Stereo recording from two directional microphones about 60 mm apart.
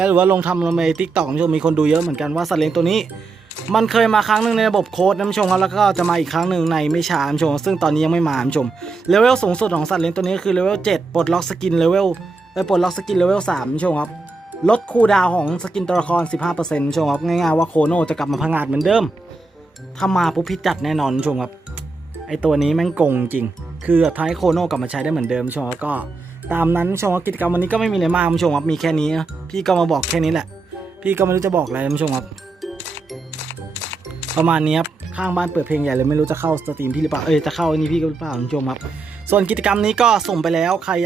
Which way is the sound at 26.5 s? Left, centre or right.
Right.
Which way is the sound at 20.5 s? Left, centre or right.
Centre.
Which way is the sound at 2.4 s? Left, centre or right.
Centre.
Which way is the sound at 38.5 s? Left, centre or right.
Centre.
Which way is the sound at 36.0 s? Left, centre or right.
Right.